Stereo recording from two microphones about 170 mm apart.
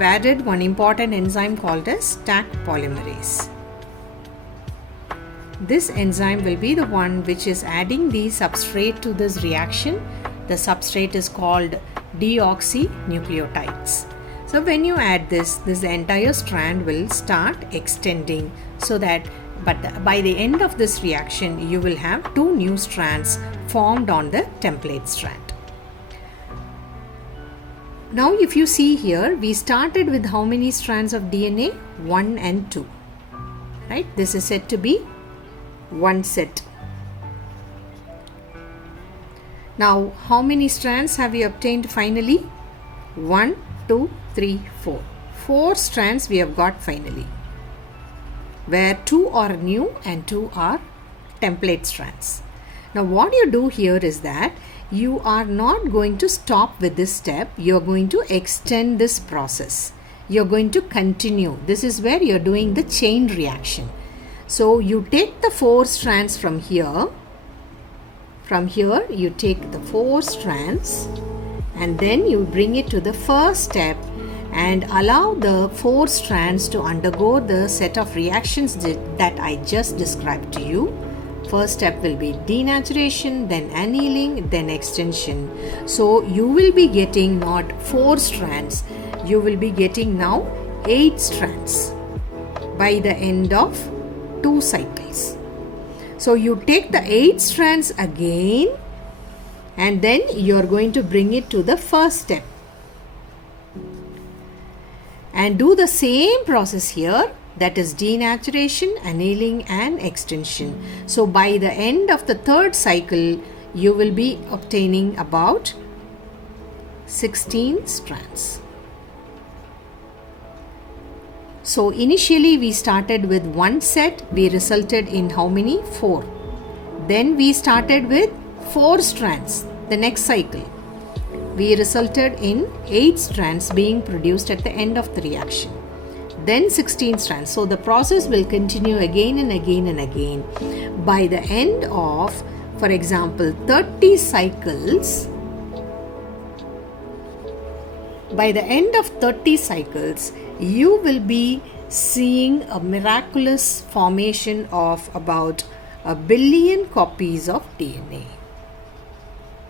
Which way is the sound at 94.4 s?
55° left (ahead or behind).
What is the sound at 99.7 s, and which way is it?
A woman's voice, 50° left (ahead or behind).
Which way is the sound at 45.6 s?
60° left (ahead or behind).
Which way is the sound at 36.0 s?
50° left (ahead or behind).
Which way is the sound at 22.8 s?
65° left (ahead or behind).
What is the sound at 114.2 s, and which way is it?
A woman's voice, 55° left (ahead or behind).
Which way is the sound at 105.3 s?
50° left (ahead or behind).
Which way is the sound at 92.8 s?
55° left (ahead or behind).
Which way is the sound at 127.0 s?
55° left (ahead or behind).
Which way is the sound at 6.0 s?
65° left (ahead or behind).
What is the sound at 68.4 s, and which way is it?
A woman's voice, 50° left (ahead or behind).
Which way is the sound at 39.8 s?
55° left (ahead or behind).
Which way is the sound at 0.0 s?
65° left (ahead or behind).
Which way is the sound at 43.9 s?
60° left (ahead or behind).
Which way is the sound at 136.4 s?
55° left (ahead or behind).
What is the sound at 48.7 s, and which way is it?
A woman's voice, 60° left (ahead or behind).